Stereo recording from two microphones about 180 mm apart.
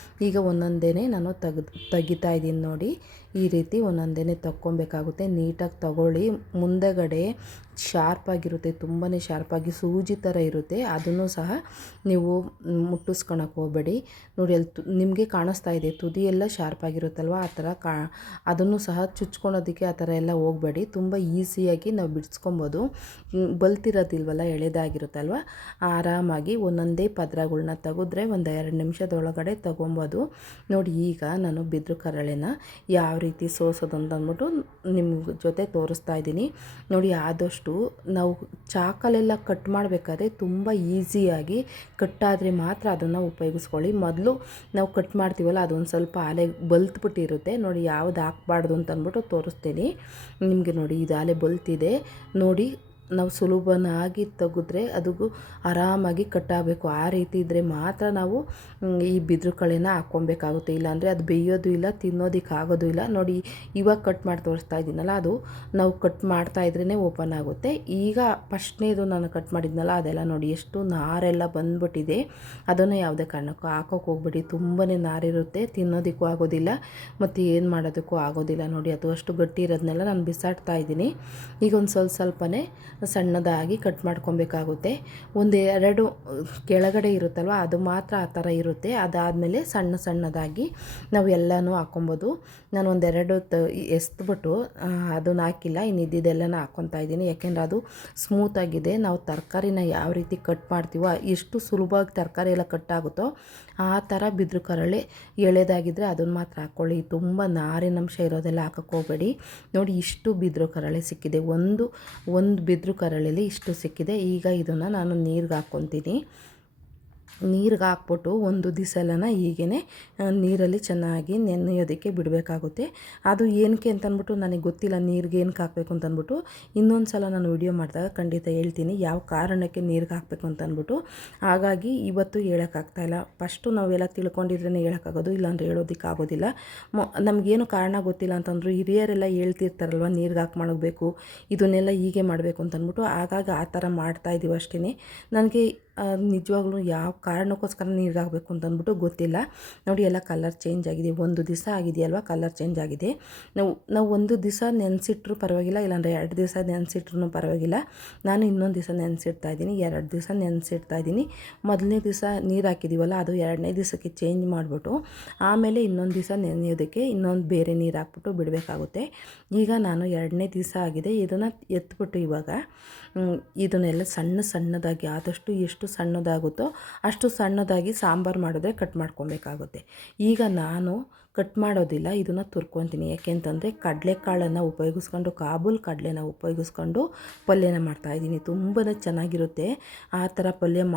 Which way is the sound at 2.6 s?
55° left (ahead or behind).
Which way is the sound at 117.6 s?
45° left (ahead or behind).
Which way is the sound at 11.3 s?
55° left (ahead or behind).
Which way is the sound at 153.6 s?
45° left (ahead or behind).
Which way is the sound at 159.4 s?
50° left (ahead or behind).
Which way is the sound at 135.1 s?
40° left (ahead or behind).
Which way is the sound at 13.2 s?
50° left (ahead or behind).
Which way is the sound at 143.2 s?
45° left (ahead or behind).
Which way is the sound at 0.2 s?
55° left (ahead or behind).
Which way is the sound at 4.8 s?
55° left (ahead or behind).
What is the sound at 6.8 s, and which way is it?
Speech, 55° left (ahead or behind).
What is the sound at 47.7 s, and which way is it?
Speech, 50° left (ahead or behind).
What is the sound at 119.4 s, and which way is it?
A woman's voice, 45° left (ahead or behind).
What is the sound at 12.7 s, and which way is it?
Speech, 40° left (ahead or behind).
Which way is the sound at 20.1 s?
55° left (ahead or behind).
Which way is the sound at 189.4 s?
45° left (ahead or behind).